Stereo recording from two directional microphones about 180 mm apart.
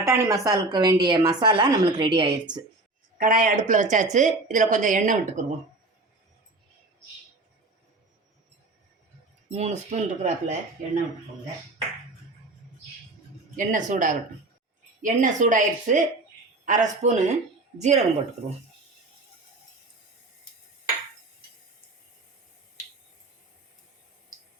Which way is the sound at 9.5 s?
40° right (ahead or behind).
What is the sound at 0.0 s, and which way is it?
A woman's voice, 15° right (ahead or behind).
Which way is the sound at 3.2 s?
50° right (ahead or behind).